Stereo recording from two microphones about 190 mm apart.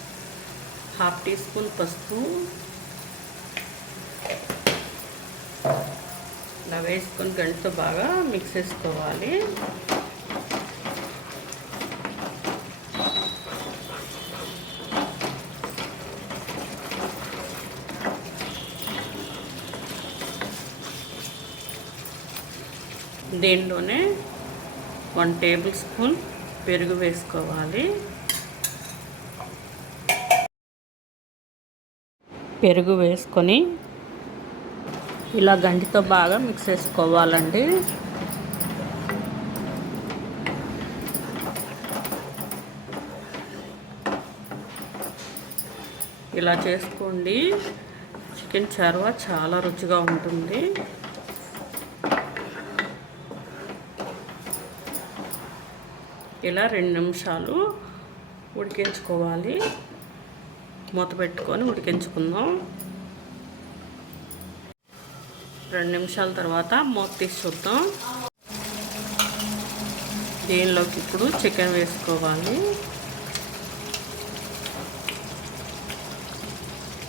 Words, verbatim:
Half tea spoon పసుపు ఇలా వేసుకొని గంటతో బాగా మిక్స్ చేసుకోవాలి. దీనిలోనే వన్ టేబుల్ స్పూన్ పెరుగు వేసుకోవాలి. పెరుగు వేసుకొని ఇలా గంటితో బాగా మిక్స్ చేసుకోవాలండి. ఇలా చేసుకోండి, చికెన్ చర్వా చాలా రుచిగా ఉంటుంది. ఇలా రెండు నిమిషాలు ఉడికించుకోవాలి. మూత పెట్టుకొని ఉడికించుకుందాం. రెండు నిమిషాల తర్వాత మూత తీసి చూద్దాం. దీనిలోకి ఇప్పుడు చికెన్ వేసుకోవాలి.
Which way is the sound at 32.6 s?
35° right (ahead or behind).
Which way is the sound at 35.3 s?
20° right (ahead or behind).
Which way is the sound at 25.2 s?
70° right (ahead or behind).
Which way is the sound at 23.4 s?
65° right (ahead or behind).